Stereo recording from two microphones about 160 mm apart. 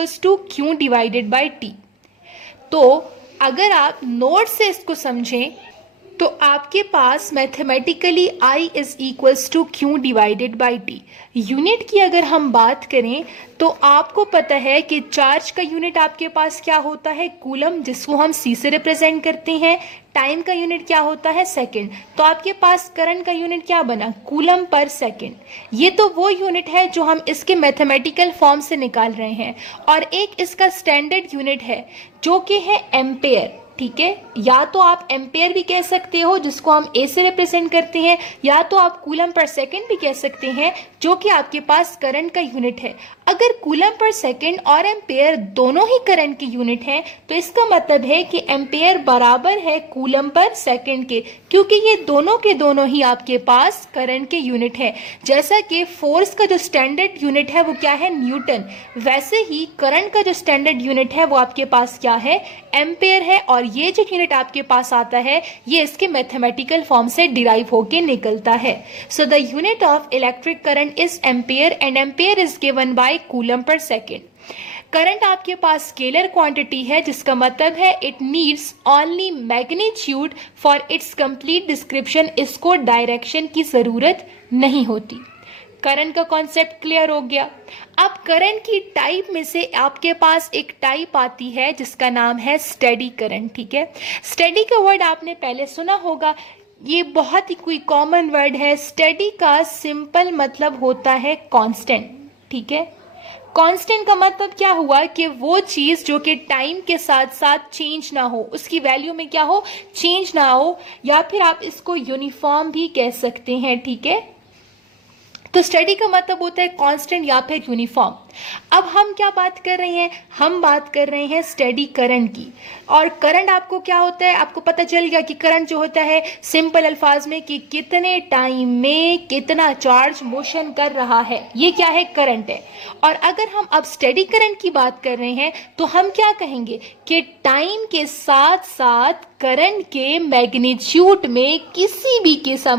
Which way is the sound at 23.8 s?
40° right (ahead or behind).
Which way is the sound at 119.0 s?
45° right (ahead or behind).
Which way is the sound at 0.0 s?
40° right (ahead or behind).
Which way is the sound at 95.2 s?
40° right (ahead or behind).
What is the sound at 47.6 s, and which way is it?
A woman's voice, 40° right (ahead or behind).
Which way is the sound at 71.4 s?
45° right (ahead or behind).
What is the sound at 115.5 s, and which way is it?
Speech, 45° right (ahead or behind).